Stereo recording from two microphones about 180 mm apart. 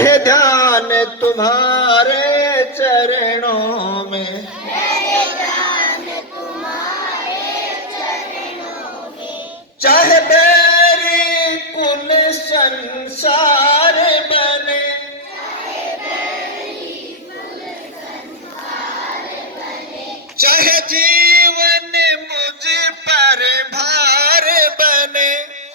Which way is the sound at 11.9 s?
35° left (ahead or behind).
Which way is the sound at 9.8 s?
55° left (ahead or behind).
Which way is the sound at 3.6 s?
30° left (ahead or behind).